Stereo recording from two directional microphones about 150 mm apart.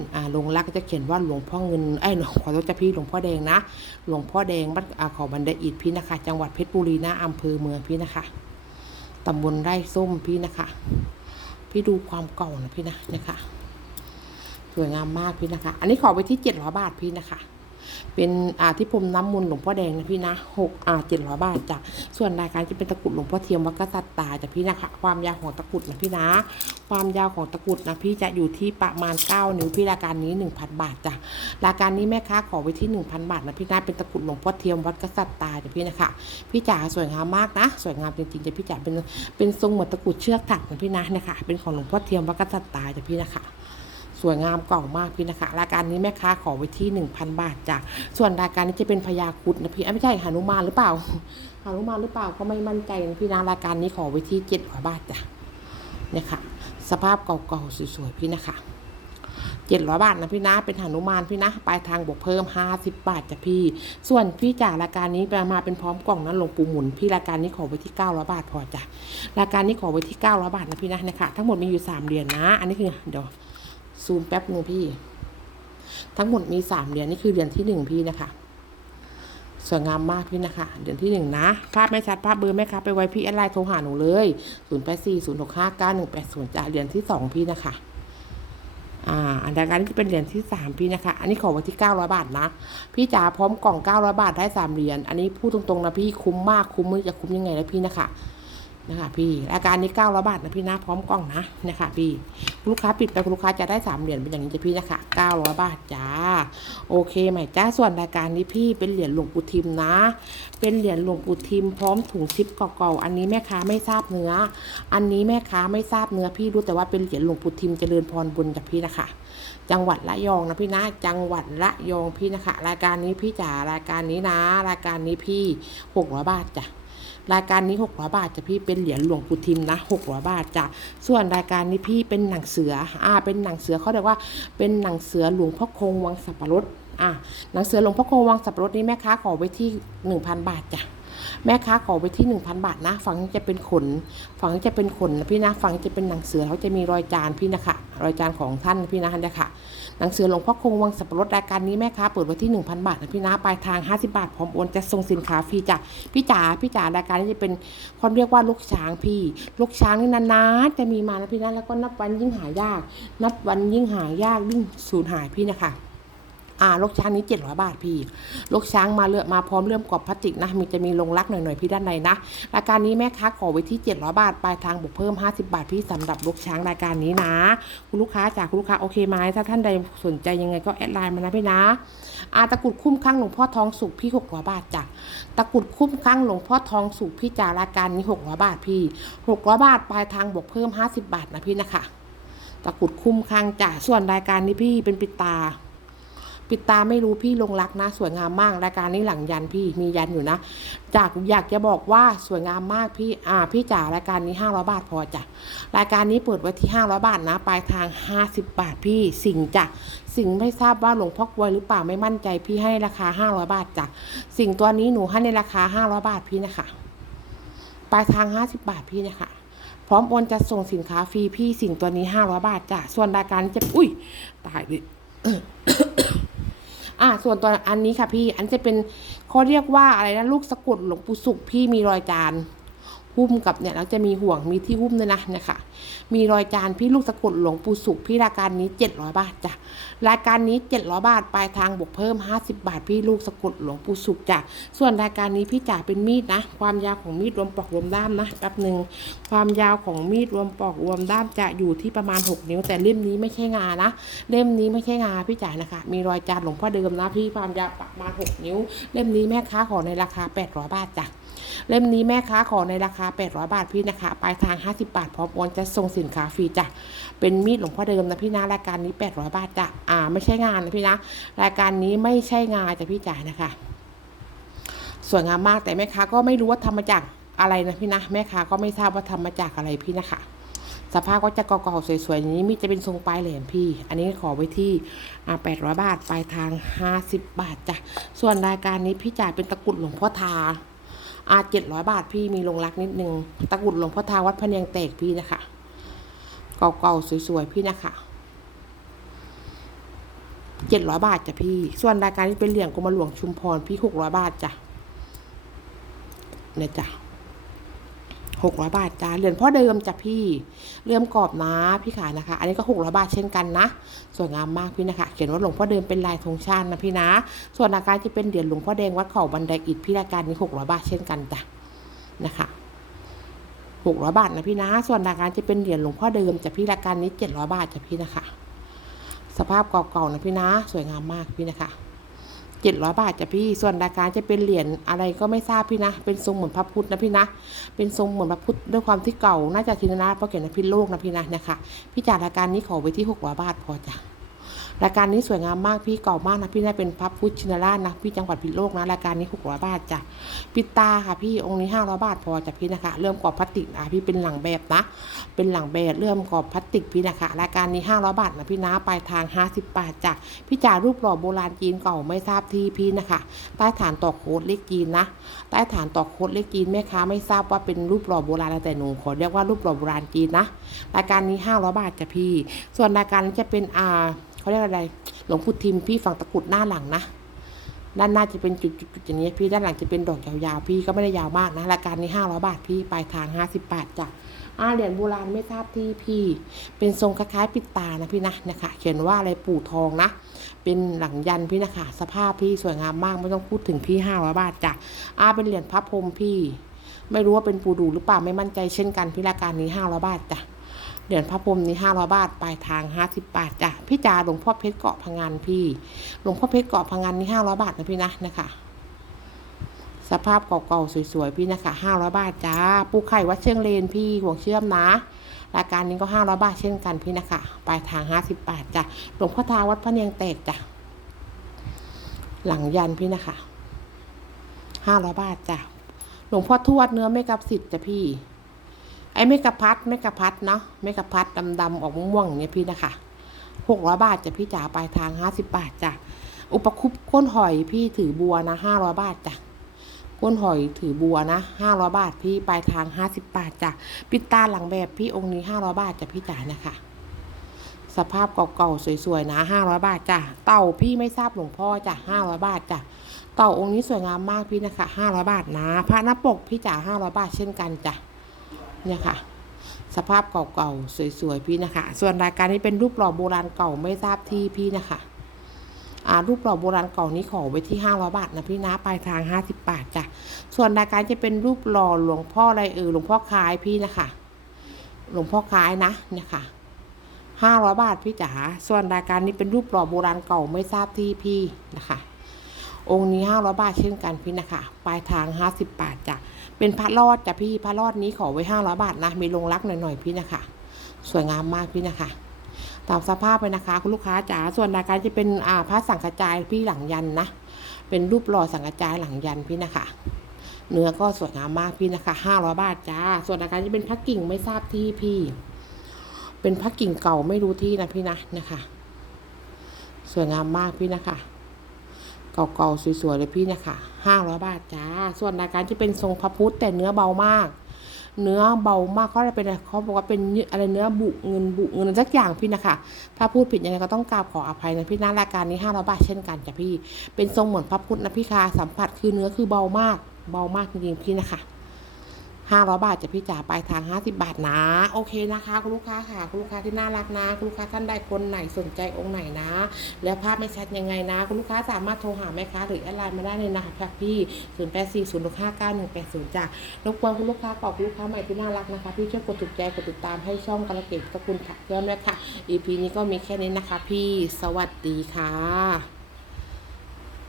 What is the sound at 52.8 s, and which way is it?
A woman's voice, 35° right (ahead or behind).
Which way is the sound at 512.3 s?
35° right (ahead or behind).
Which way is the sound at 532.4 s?
40° right (ahead or behind).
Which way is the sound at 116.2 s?
40° right (ahead or behind).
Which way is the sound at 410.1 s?
40° right (ahead or behind).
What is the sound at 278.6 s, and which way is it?
A woman's voice, 45° right (ahead or behind).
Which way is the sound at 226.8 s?
40° right (ahead or behind).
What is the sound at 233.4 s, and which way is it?
A woman's voice, 40° right (ahead or behind).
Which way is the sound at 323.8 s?
40° right (ahead or behind).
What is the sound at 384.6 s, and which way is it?
A woman's voice, 35° right (ahead or behind).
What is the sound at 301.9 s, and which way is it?
Speech, 55° right (ahead or behind).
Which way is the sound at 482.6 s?
40° right (ahead or behind).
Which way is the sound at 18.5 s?
45° right (ahead or behind).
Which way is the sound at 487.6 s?
40° right (ahead or behind).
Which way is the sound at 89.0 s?
45° right (ahead or behind).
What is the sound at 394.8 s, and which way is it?
A woman's voice, 45° right (ahead or behind).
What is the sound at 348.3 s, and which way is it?
Speech, 40° right (ahead or behind).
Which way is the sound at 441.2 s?
40° right (ahead or behind).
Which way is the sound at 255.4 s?
40° right (ahead or behind).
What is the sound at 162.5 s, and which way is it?
A woman's voice, 40° right (ahead or behind).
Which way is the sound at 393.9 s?
60° right (ahead or behind).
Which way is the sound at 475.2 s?
35° right (ahead or behind).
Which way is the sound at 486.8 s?
45° right (ahead or behind).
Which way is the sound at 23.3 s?
40° right (ahead or behind).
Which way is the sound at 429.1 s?
40° right (ahead or behind).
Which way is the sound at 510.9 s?
40° right (ahead or behind).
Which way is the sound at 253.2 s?
35° right (ahead or behind).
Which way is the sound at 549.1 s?
35° right (ahead or behind).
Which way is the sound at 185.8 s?
35° right (ahead or behind).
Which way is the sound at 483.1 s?
40° right (ahead or behind).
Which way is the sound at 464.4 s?
45° right (ahead or behind).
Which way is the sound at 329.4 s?
40° right (ahead or behind).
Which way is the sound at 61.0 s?
40° right (ahead or behind).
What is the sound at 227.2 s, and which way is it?
A woman's voice, 35° right (ahead or behind).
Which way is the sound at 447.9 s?
45° right (ahead or behind).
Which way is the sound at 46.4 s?
45° right (ahead or behind).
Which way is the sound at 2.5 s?
50° right (ahead or behind).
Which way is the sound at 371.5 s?
50° right (ahead or behind).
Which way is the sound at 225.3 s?
40° right (ahead or behind).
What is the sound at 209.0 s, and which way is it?
A woman's voice, 45° right (ahead or behind).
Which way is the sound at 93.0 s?
40° right (ahead or behind).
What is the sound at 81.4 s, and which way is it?
A woman's voice, 55° right (ahead or behind).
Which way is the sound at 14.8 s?
35° right (ahead or behind).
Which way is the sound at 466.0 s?
40° right (ahead or behind).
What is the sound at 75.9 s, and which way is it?
A woman's voice, 35° right (ahead or behind).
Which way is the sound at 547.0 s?
35° right (ahead or behind).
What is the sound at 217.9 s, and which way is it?
A woman's voice, 40° right (ahead or behind).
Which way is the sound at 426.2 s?
40° right (ahead or behind).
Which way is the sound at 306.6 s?
40° right (ahead or behind).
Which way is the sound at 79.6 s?
35° right (ahead or behind).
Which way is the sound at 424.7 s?
45° right (ahead or behind).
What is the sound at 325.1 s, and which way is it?
A woman's voice, 45° right (ahead or behind).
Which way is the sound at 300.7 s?
40° right (ahead or behind).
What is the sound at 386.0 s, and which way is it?
A woman's voice, 40° right (ahead or behind).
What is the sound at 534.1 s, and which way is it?
A woman's voice, 45° right (ahead or behind).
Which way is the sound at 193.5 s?
45° right (ahead or behind).